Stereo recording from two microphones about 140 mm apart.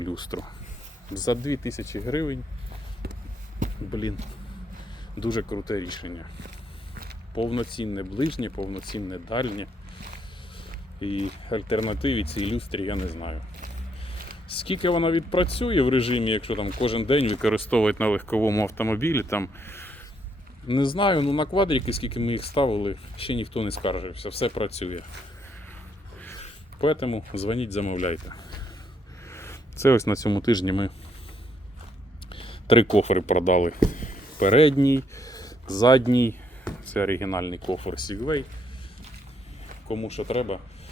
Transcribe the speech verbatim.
люстру. За дві тисячі гривень, блін, дуже круте рішення. Повноцінне ближнє, повноцінне дальнє. І альтернативи цій люстрі я не знаю. Скільки вона відпрацює в режимі, якщо там кожен день використовують на легковому автомобілі, там, не знаю, ну на квадрики, скільки ми їх ставили, ще ніхто не скаржився, все працює. Тому дзвоніть, замовляйте. Це ось на цьому тижні ми три кофри продали. Передній, задній, це оригінальний кофр Segway. Кому що треба,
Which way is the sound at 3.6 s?
65° right (ahead or behind).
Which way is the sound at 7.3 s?
40° left (ahead or behind).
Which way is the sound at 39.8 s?
50° left (ahead or behind).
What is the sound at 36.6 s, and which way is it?
Speech, 10° left (ahead or behind).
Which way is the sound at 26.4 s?
40° left (ahead or behind).